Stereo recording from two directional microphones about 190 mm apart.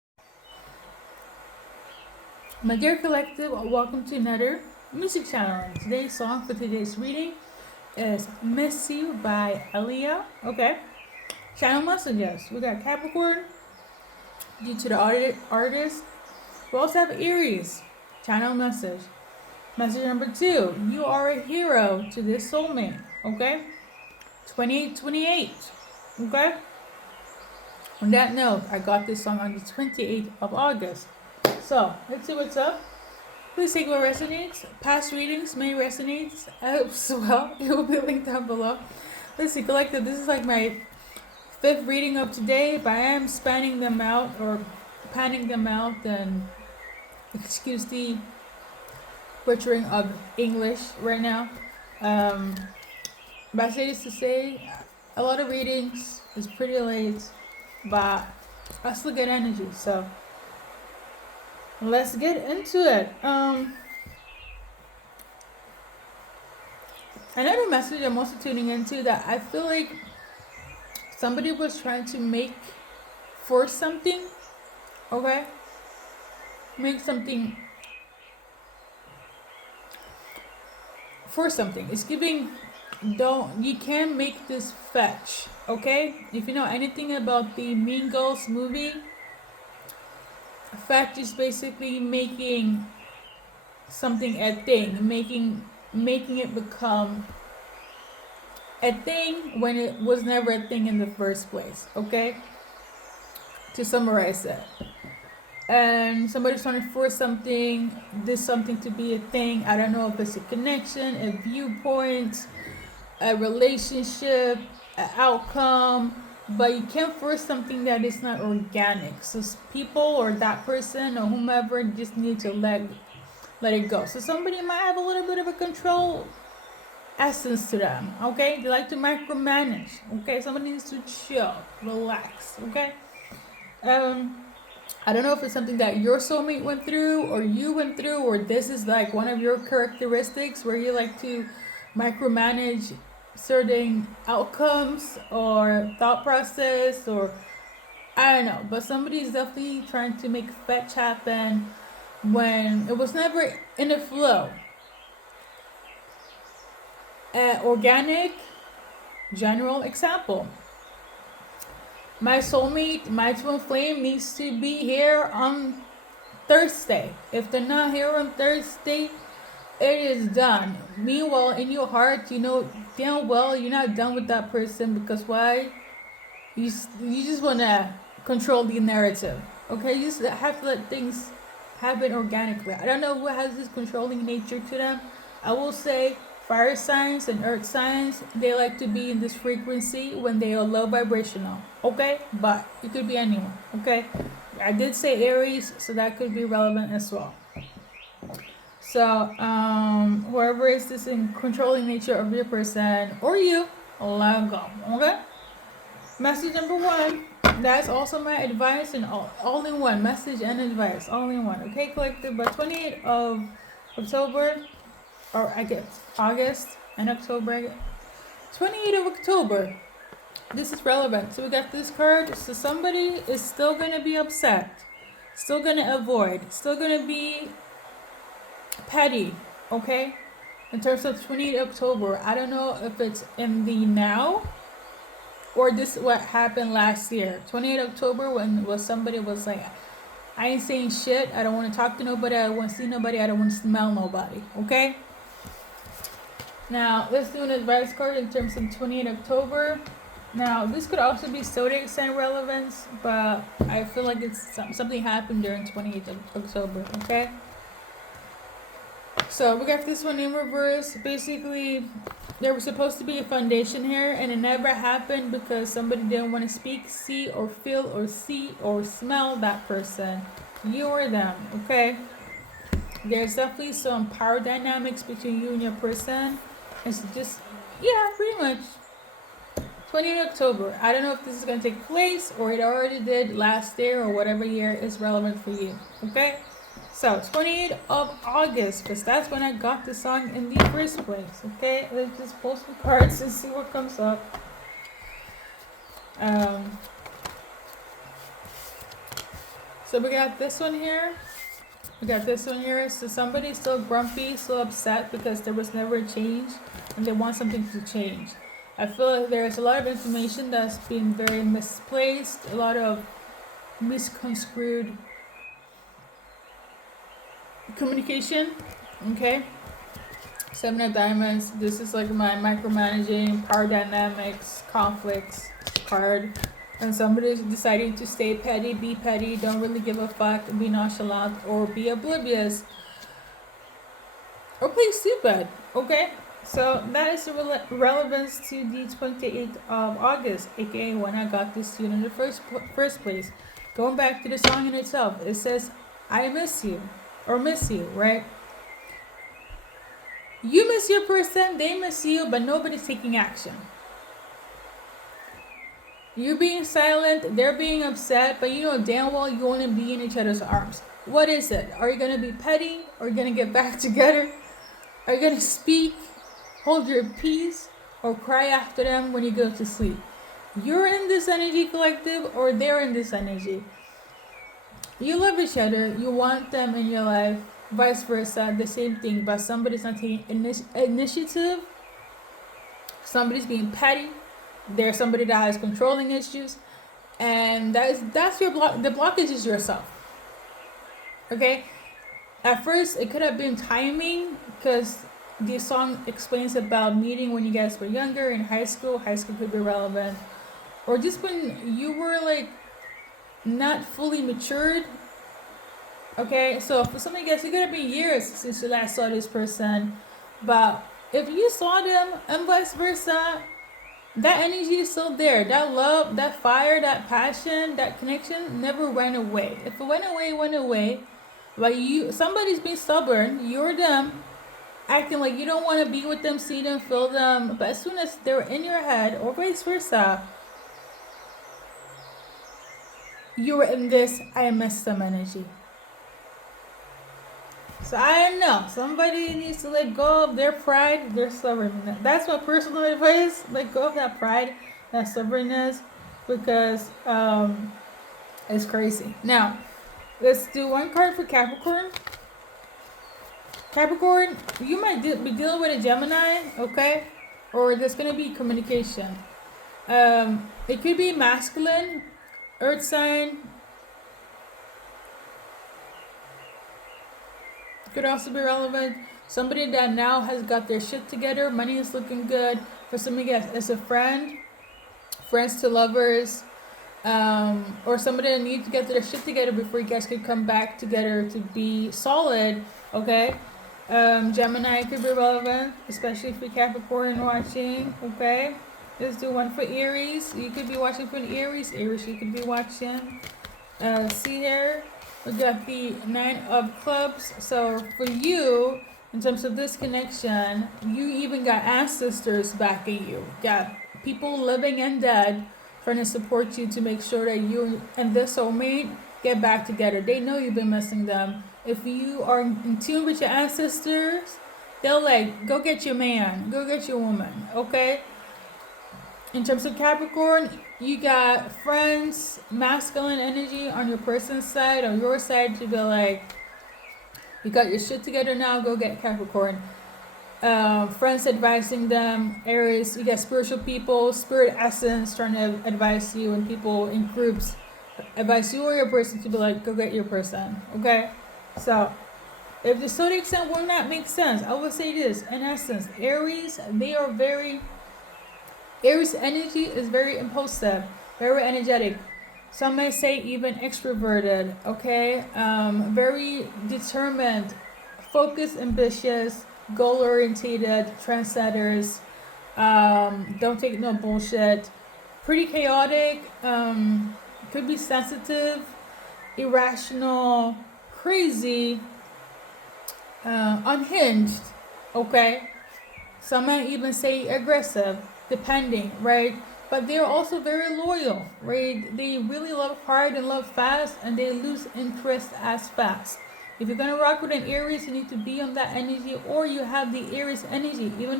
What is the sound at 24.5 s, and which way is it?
A woman's voice, 25° left (ahead or behind).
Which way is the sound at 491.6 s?
25° left (ahead or behind).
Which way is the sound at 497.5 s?
25° left (ahead or behind).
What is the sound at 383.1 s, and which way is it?
A woman's voice, 25° left (ahead or behind).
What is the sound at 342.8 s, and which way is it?
A woman's voice, 25° left (ahead or behind).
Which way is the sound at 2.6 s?
25° left (ahead or behind).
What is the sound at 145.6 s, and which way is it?
Speech, 20° left (ahead or behind).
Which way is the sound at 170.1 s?
20° left (ahead or behind).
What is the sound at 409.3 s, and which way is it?
A woman's voice, 20° left (ahead or behind).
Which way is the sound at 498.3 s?
45° left (ahead or behind).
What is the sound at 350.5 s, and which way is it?
A woman's voice, 25° left (ahead or behind).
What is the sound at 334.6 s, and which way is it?
A woman's voice, 25° left (ahead or behind).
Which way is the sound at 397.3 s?
25° left (ahead or behind).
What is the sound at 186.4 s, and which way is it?
Speech, 20° left (ahead or behind).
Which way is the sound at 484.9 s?
25° left (ahead or behind).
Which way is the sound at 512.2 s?
20° left (ahead or behind).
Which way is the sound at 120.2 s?
20° left (ahead or behind).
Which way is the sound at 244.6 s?
40° left (ahead or behind).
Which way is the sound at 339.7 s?
25° left (ahead or behind).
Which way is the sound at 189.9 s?
25° left (ahead or behind).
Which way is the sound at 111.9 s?
25° left (ahead or behind).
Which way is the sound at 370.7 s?
25° left (ahead or behind).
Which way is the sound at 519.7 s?
25° left (ahead or behind).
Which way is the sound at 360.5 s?
25° left (ahead or behind).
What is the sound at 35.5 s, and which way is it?
A woman's voice, 25° left (ahead or behind).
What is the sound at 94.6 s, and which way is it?
A woman's voice, 25° left (ahead or behind).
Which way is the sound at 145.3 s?
40° left (ahead or behind).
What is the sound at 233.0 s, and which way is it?
A woman's voice, 25° left (ahead or behind).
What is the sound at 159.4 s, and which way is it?
Speech, 25° left (ahead or behind).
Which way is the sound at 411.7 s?
25° left (ahead or behind).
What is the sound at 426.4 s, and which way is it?
Speech, 20° left (ahead or behind).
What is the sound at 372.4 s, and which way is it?
Speech, 20° left (ahead or behind).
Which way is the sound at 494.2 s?
25° left (ahead or behind).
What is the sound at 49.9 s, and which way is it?
A woman's voice, 45° left (ahead or behind).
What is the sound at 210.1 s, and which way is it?
Speech, 25° left (ahead or behind).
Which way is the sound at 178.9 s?
25° left (ahead or behind).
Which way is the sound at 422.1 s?
25° left (ahead or behind).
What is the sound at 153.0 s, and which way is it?
Speech, 25° left (ahead or behind).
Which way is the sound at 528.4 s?
20° left (ahead or behind).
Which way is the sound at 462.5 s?
25° left (ahead or behind).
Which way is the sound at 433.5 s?
20° left (ahead or behind).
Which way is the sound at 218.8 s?
20° left (ahead or behind).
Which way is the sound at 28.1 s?
25° left (ahead or behind).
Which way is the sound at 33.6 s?
25° left (ahead or behind).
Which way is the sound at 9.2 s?
20° left (ahead or behind).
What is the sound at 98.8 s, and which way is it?
A woman's voice, 25° left (ahead or behind).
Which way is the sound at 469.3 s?
25° left (ahead or behind).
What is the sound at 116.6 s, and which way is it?
A woman's voice, 25° left (ahead or behind).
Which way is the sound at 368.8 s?
20° left (ahead or behind).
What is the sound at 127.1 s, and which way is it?
Speech, 20° left (ahead or behind).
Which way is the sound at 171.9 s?
25° left (ahead or behind).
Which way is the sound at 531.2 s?
25° left (ahead or behind).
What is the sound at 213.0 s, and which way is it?
A woman's voice, 20° left (ahead or behind).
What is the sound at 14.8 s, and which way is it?
A woman's voice, 25° left (ahead or behind).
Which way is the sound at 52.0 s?
20° left (ahead or behind).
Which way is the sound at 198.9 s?
25° left (ahead or behind).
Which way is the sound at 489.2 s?
20° left (ahead or behind).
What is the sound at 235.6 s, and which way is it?
A woman's voice, 25° left (ahead or behind).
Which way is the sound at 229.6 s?
25° left (ahead or behind).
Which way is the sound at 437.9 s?
20° left (ahead or behind).